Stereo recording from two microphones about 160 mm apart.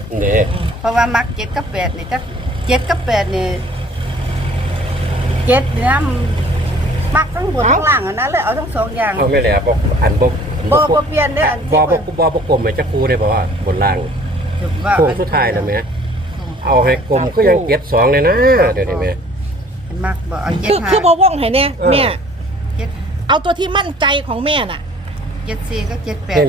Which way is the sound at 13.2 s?
65° right (ahead or behind).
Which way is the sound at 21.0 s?
40° right (ahead or behind).